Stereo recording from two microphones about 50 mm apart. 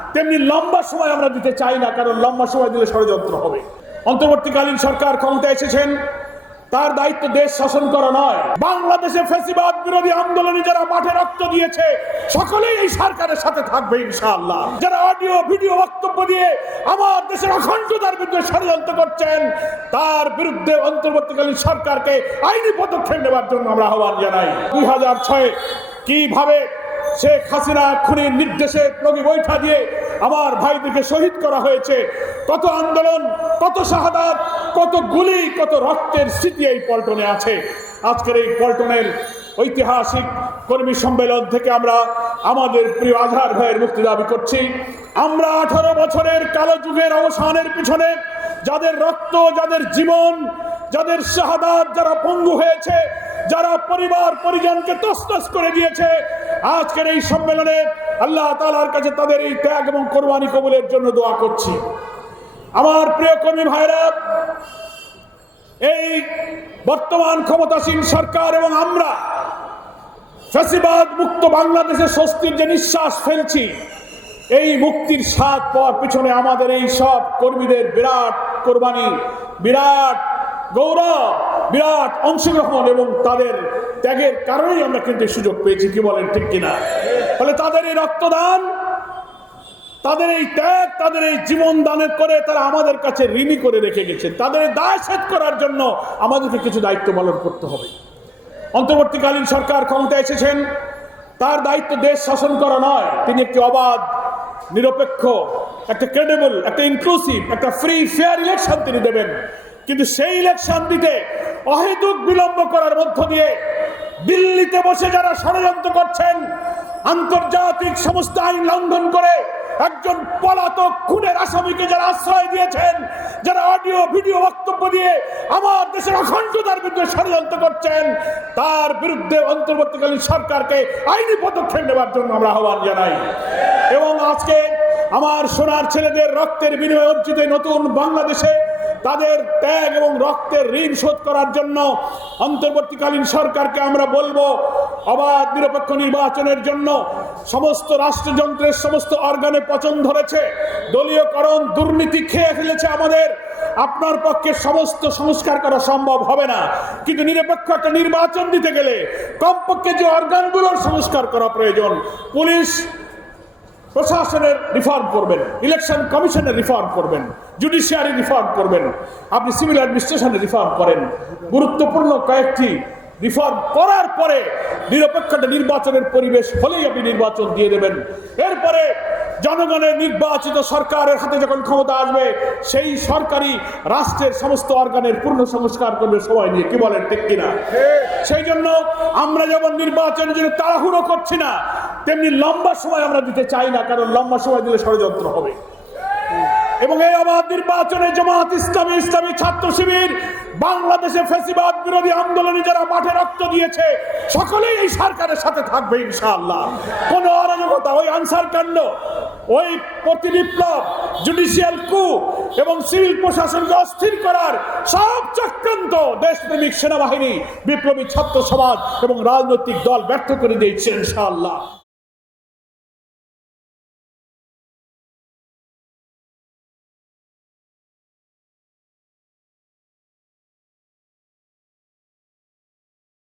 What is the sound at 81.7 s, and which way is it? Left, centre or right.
A man's voice, right.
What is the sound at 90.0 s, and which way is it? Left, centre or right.
A man's voice, right.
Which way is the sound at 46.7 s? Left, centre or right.
Right.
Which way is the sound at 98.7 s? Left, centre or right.
Right.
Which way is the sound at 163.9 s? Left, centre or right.
Right.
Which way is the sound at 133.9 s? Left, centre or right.
Right.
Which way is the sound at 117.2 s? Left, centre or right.
Right.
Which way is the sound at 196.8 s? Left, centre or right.
Right.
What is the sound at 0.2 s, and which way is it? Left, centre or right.
A man's voice, right.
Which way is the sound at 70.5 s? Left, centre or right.
Right.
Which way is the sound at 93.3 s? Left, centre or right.
Right.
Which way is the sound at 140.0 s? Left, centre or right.
Right.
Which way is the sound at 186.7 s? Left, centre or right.
Right.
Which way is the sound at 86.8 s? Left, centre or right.
Centre.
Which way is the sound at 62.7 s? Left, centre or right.
Right.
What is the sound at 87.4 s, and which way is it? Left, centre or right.
A man's voice, right.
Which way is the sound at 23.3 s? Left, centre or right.
Right.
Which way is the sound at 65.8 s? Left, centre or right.
Right.